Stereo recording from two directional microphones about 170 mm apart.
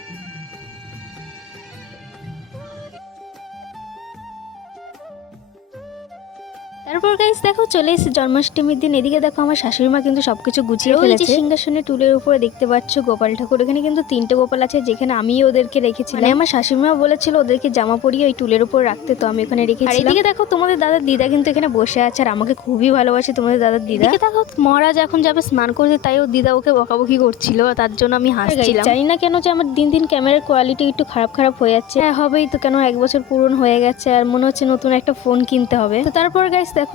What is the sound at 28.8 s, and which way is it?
Speech, 40° left (ahead or behind).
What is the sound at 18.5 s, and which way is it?
Speech, 40° left (ahead or behind).